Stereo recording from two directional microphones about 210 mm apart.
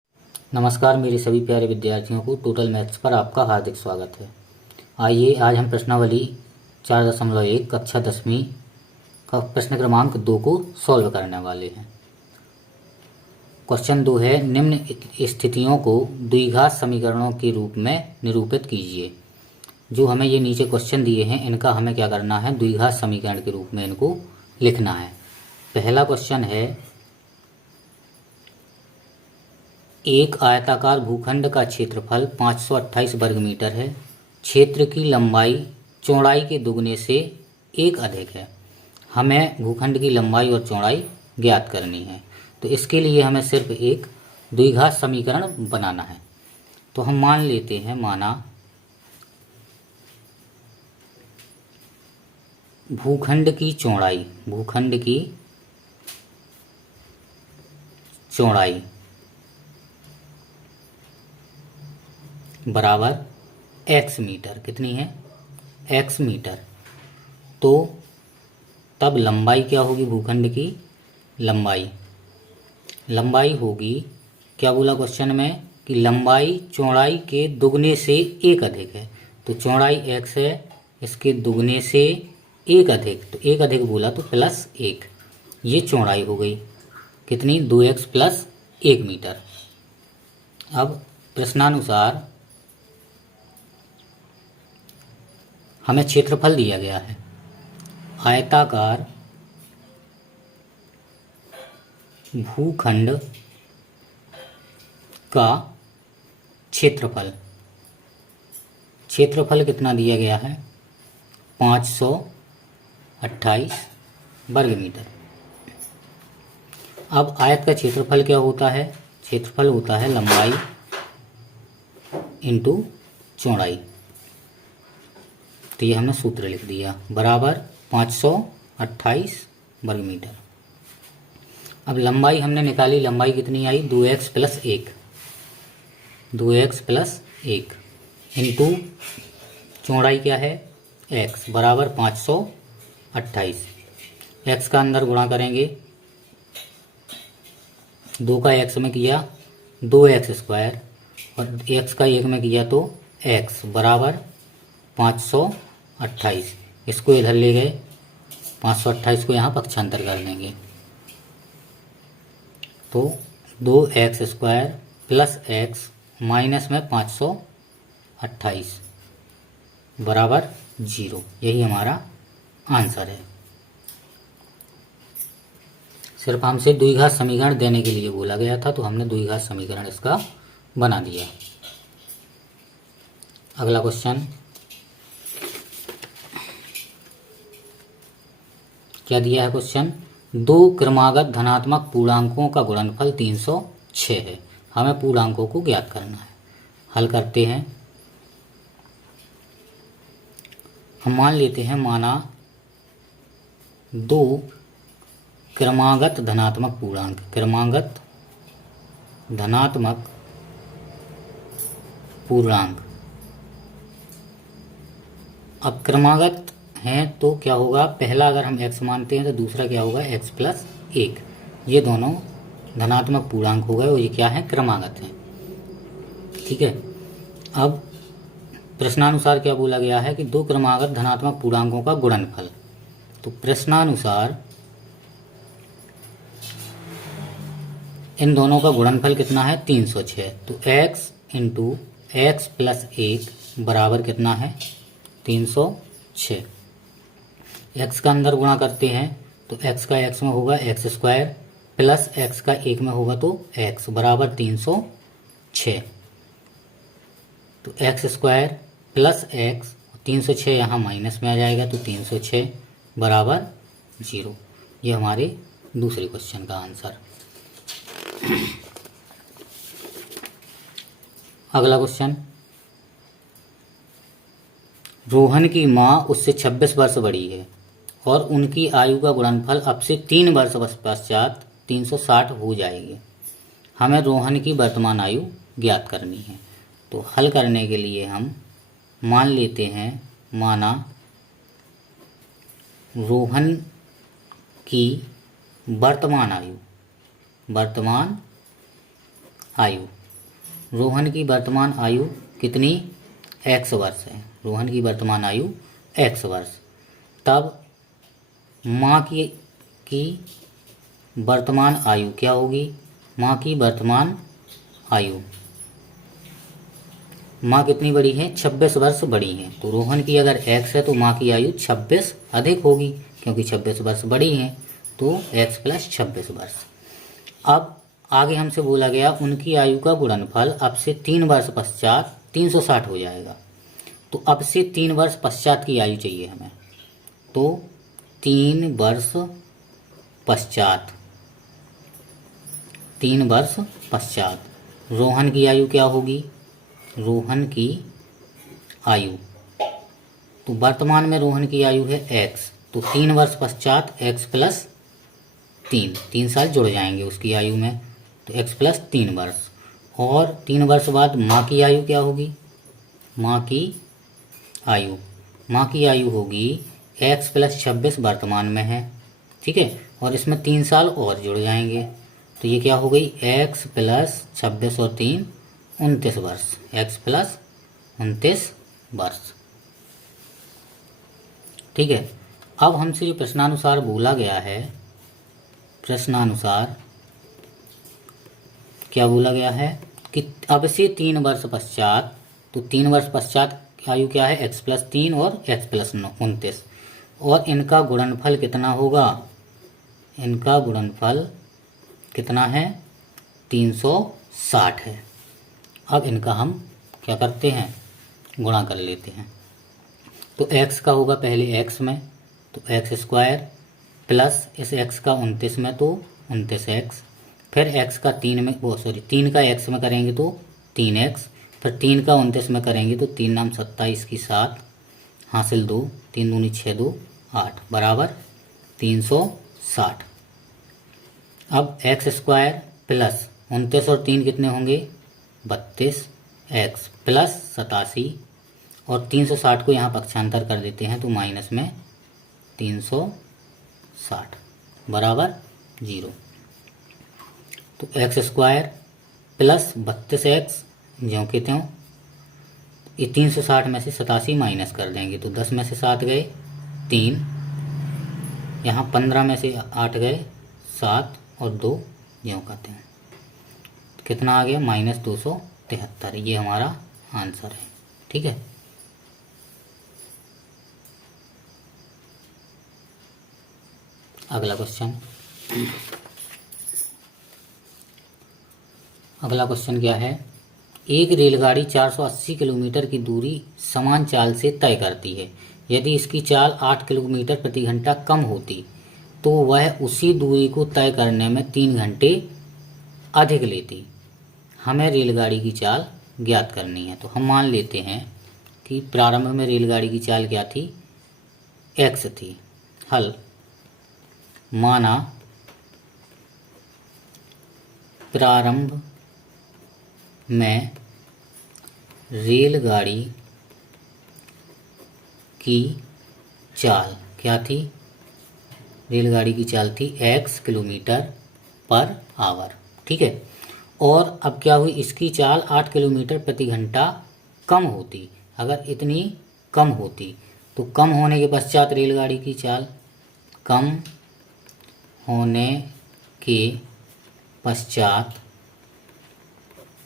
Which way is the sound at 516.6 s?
40° right (ahead or behind).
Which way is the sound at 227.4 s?
30° right (ahead or behind).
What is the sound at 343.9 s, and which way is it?
Speech, 35° right (ahead or behind).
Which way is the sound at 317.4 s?
35° right (ahead or behind).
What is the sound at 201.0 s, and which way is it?
Speech, 30° right (ahead or behind).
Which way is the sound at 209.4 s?
35° right (ahead or behind).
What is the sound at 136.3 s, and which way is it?
A man's voice, 30° right (ahead or behind).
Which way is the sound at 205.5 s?
35° right (ahead or behind).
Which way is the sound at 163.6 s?
30° right (ahead or behind).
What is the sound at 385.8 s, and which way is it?
Speech, 35° right (ahead or behind).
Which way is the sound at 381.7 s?
35° right (ahead or behind).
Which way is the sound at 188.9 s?
25° right (ahead or behind).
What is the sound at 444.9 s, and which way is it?
Speech, 35° right (ahead or behind).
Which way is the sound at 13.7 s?
25° right (ahead or behind).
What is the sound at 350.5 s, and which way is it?
Speech, 40° right (ahead or behind).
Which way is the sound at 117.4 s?
30° right (ahead or behind).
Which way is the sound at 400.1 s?
35° right (ahead or behind).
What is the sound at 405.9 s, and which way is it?
Speech, 30° right (ahead or behind).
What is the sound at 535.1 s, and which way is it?
Speech, 40° right (ahead or behind).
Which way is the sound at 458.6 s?
35° right (ahead or behind).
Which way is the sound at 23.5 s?
25° right (ahead or behind).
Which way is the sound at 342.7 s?
35° right (ahead or behind).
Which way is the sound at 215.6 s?
35° right (ahead or behind).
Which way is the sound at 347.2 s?
35° right (ahead or behind).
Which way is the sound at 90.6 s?
25° right (ahead or behind).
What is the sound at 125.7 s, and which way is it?
A man's voice, 35° right (ahead or behind).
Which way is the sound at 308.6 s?
40° right (ahead or behind).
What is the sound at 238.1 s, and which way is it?
Speech, 35° right (ahead or behind).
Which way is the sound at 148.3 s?
30° right (ahead or behind).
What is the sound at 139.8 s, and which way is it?
A man's voice, 30° right (ahead or behind).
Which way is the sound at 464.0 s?
35° right (ahead or behind).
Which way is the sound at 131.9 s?
30° right (ahead or behind).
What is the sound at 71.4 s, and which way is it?
Speech, 35° right (ahead or behind).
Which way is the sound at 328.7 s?
35° right (ahead or behind).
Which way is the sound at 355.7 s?
35° right (ahead or behind).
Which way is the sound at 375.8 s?
35° right (ahead or behind).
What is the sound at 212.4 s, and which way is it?
Speech, 35° right (ahead or behind).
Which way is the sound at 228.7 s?
30° right (ahead or behind).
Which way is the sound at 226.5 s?
35° right (ahead or behind).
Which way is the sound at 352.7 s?
40° right (ahead or behind).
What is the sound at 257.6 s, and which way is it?
Speech, 30° right (ahead or behind).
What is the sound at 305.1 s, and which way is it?
Speech, 40° right (ahead or behind).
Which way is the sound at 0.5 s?
25° right (ahead or behind).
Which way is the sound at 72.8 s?
30° right (ahead or behind).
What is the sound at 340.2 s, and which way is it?
Speech, 35° right (ahead or behind).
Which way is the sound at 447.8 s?
35° right (ahead or behind).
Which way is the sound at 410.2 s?
35° right (ahead or behind).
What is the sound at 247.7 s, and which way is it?
Speech, 30° right (ahead or behind).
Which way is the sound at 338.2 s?
35° right (ahead or behind).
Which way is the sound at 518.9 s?
40° right (ahead or behind).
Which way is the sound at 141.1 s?
30° right (ahead or behind).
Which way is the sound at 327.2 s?
35° right (ahead or behind).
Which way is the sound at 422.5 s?
35° right (ahead or behind).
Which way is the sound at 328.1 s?
35° right (ahead or behind).